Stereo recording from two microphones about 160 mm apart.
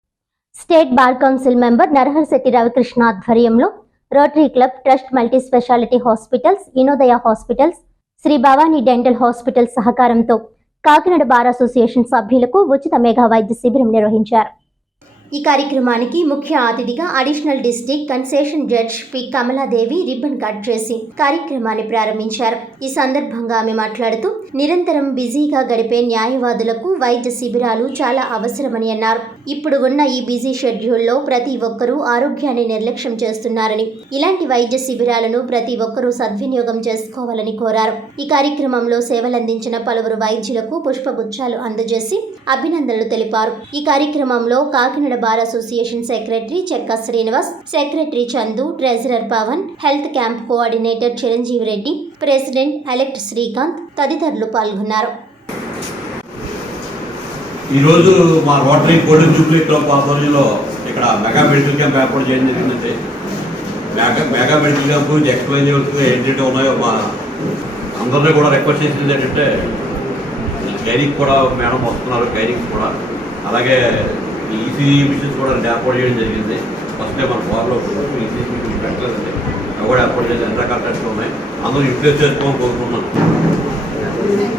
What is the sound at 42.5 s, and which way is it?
A woman's voice, 30° right (ahead or behind).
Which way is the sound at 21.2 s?
15° right (ahead or behind).